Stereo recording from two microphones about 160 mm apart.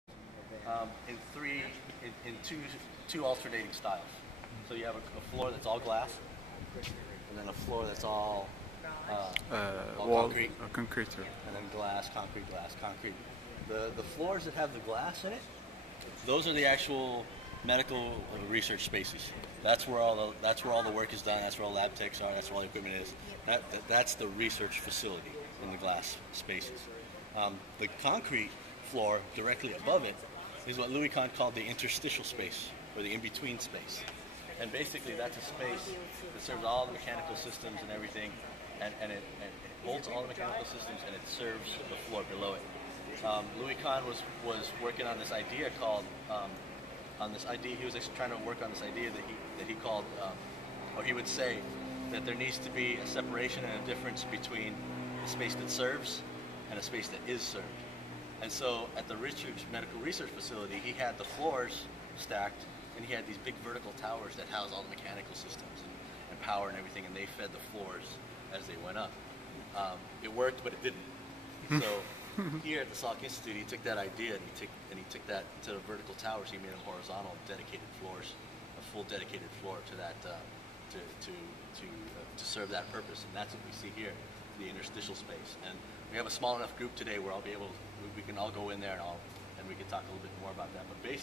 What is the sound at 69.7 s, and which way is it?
Speech, 5° right (ahead or behind).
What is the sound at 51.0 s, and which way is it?
Speech, 5° right (ahead or behind).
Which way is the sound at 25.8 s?
45° right (ahead or behind).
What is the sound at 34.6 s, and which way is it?
Speech, 10° right (ahead or behind).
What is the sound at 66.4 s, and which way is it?
Speech, 5° right (ahead or behind).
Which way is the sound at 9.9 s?
25° right (ahead or behind).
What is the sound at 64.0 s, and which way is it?
Speech, 5° right (ahead or behind).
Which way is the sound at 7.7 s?
20° right (ahead or behind).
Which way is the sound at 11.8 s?
25° right (ahead or behind).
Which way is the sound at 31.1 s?
45° right (ahead or behind).